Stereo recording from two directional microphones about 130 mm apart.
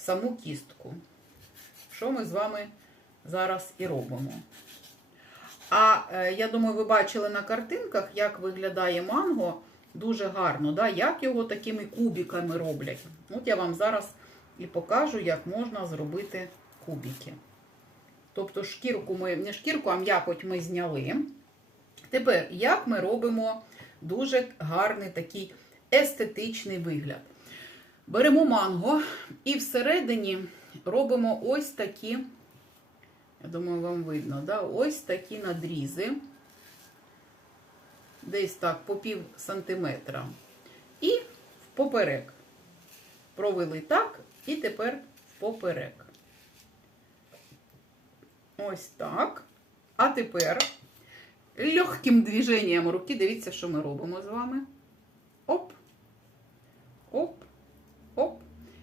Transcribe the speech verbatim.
саму кістку. Що ми з вами зараз і робимо. А я думаю, ви бачили на картинках, як виглядає манго дуже гарно, да? Як його такими кубиками роблять. От я вам зараз і покажу, як можна зробити кубики. Тобто шкірку ми, не шкірку, а м'якоть ми зняли. Тепер, як ми робимо дуже гарний такий естетичний вигляд. Беремо манго і всередині робимо ось такі, я думаю, вам видно, да? Ось такі надрізи. Десь так, по пів сантиметра. І впоперек. Провели так, і тепер впоперек. Ось так. А тепер легким движенням руки, дивіться, що ми робимо з вами. Оп, оп, оп.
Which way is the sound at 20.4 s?
15° left (ahead or behind).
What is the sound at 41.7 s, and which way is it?
Speech, 15° left (ahead or behind).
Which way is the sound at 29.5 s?
20° left (ahead or behind).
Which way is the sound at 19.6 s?
20° left (ahead or behind).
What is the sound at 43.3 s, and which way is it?
Speech, 20° left (ahead or behind).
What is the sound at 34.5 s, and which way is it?
Speech, 20° left (ahead or behind).